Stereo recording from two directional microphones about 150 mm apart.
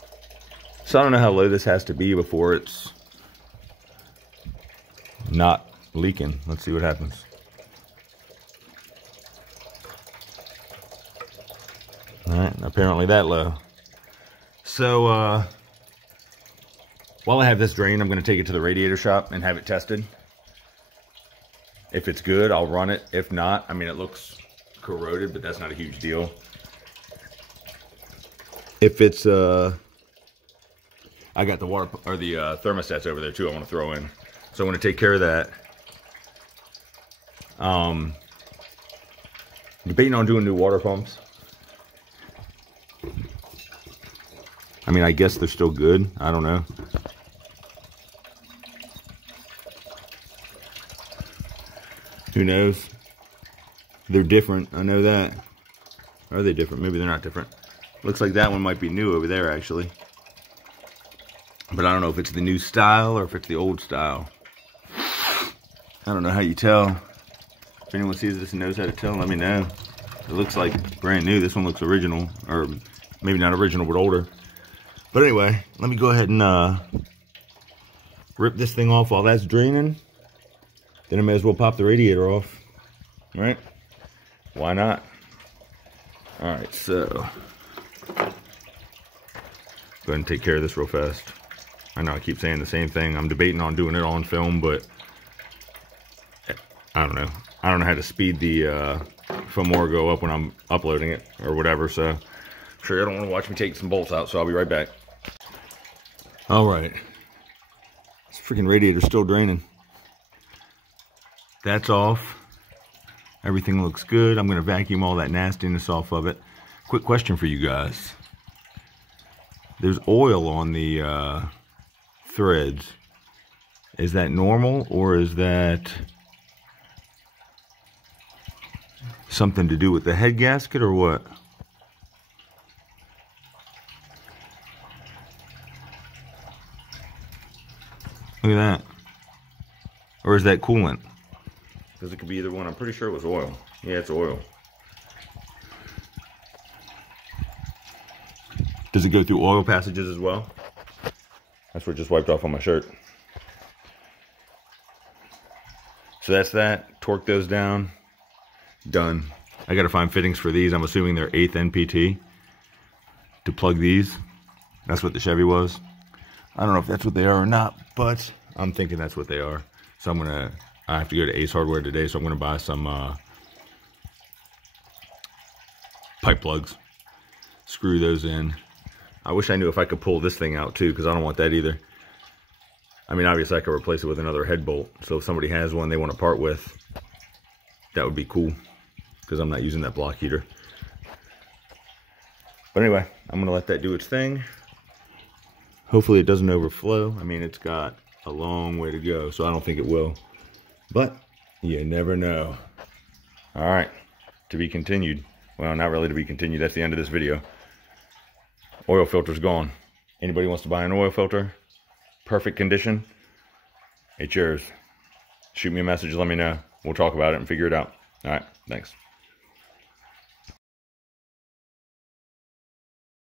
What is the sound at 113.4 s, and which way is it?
Speech, 10° right (ahead or behind).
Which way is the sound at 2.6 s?
30° right (ahead or behind).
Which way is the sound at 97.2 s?
15° right (ahead or behind).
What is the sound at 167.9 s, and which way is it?
Speech, 55° right (ahead or behind).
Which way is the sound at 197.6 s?
20° right (ahead or behind).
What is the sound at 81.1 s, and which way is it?
Speech, 45° right (ahead or behind).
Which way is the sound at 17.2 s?
40° right (ahead or behind).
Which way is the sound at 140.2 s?
Centre (ahead or behind).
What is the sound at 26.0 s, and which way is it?
Speech, 20° right (ahead or behind).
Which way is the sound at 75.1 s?
55° right (ahead or behind).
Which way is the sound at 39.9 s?
15° right (ahead or behind).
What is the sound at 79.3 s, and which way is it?
Speech, 45° right (ahead or behind).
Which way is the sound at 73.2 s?
25° right (ahead or behind).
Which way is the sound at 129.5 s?
20° right (ahead or behind).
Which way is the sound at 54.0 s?
65° right (ahead or behind).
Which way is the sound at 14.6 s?
5° right (ahead or behind).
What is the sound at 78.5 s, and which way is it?
Speech, 55° right (ahead or behind).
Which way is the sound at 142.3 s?
15° left (ahead or behind).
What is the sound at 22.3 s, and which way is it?
Speech, 25° right (ahead or behind).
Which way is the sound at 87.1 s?
20° right (ahead or behind).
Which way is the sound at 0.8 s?
5° right (ahead or behind).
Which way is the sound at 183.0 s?
25° right (ahead or behind).